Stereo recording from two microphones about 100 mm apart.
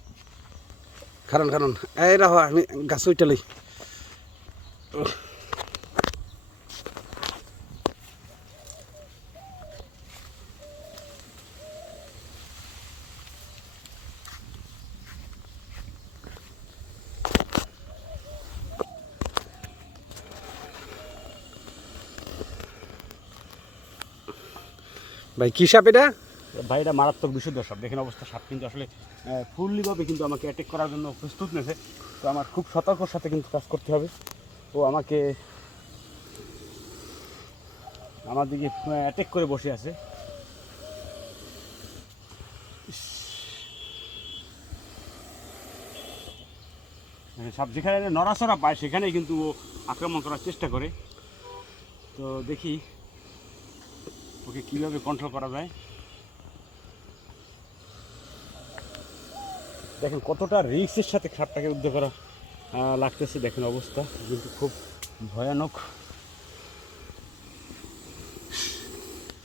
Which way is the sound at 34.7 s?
50° left (ahead or behind).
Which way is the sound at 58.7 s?
25° right (ahead or behind).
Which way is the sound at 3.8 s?
65° right (ahead or behind).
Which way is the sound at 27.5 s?
20° left (ahead or behind).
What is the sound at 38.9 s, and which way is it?
Speech, 60° left (ahead or behind).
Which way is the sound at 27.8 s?
10° left (ahead or behind).